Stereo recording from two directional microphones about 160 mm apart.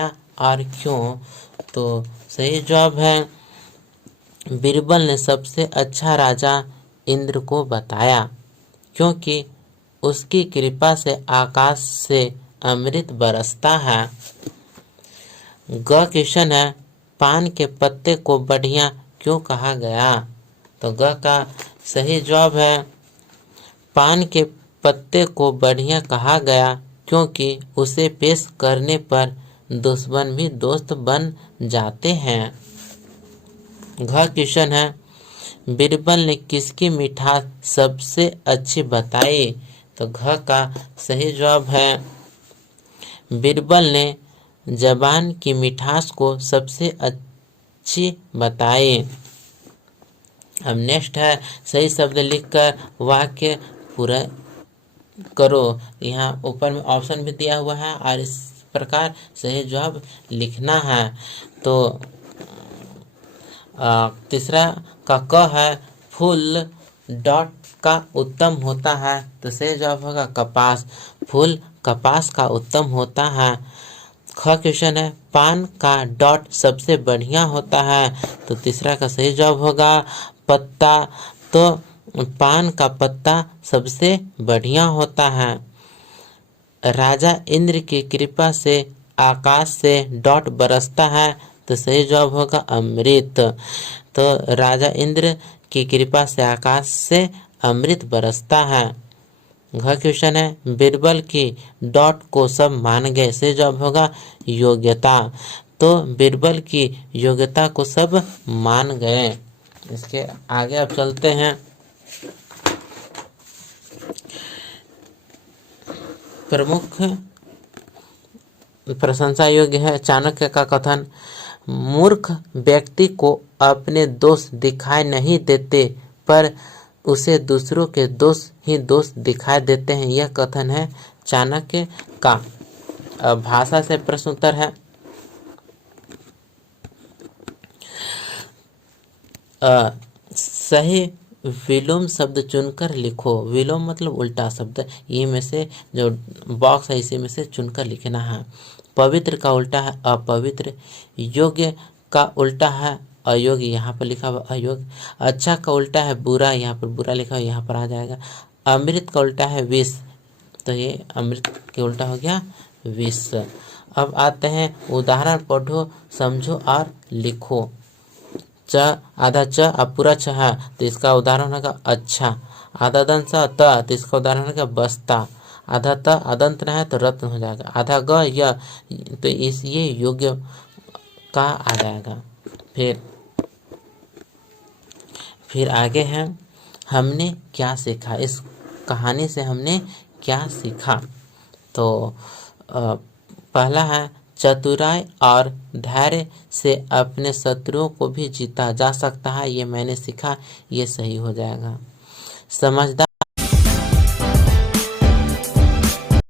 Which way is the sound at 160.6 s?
35° left (ahead or behind).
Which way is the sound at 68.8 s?
25° left (ahead or behind).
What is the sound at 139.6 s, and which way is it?
Speech, 40° left (ahead or behind).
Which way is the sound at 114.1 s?
55° left (ahead or behind).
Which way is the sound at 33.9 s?
45° left (ahead or behind).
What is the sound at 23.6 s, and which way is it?
Speech, 40° left (ahead or behind).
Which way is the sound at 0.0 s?
40° left (ahead or behind).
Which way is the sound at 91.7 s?
45° left (ahead or behind).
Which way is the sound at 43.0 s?
40° left (ahead or behind).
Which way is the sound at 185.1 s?
35° left (ahead or behind).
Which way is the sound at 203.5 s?
Centre (ahead or behind).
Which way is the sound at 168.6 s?
30° left (ahead or behind).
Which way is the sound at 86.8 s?
45° left (ahead or behind).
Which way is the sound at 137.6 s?
35° left (ahead or behind).